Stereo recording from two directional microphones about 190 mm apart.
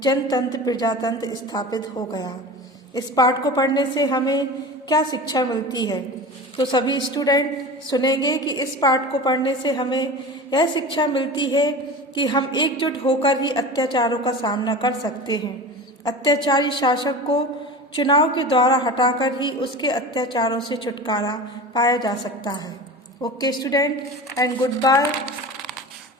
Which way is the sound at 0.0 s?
20° left (ahead or behind).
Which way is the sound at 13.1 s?
25° left (ahead or behind).